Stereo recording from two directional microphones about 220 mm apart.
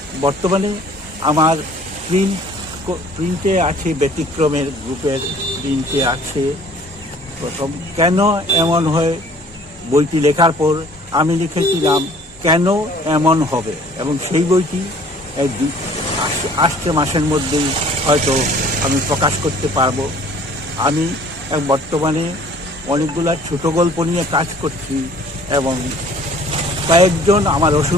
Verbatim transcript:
বর্তমানে আমার প্রিন্ট প্রিন্টে আছে ব্যতিক্রমের গ্রুপের প্রিন্টে আছে প্রথম কেন এমন হয়। বইটি লেখার পর আমি লিখেছিলাম কেন এমন হবে, এবং সেই বইটি আসছে মাসের মধ্যেই হয়তো আমি প্রকাশ করতে পারবো। আমি বর্তমানে অনেকগুলা ছোট গল্প নিয়ে কাজ করছি এবং কয়েকজন আমার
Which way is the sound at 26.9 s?
25° right (ahead or behind).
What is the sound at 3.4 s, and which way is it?
Speech, 35° right (ahead or behind).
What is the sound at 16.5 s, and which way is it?
Speech, 20° right (ahead or behind).